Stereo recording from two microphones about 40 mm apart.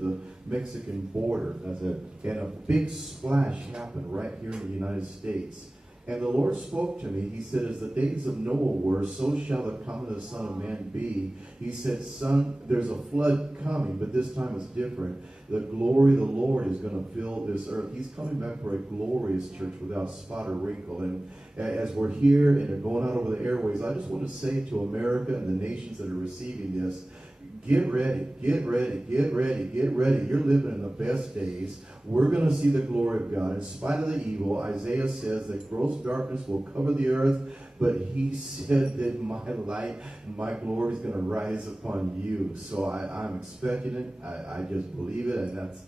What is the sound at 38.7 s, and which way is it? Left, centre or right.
Speech, right.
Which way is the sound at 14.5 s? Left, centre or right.
Right.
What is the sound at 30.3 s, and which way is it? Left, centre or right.
Speech, right.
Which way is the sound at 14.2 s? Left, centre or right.
Centre.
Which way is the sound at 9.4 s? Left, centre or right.
Centre.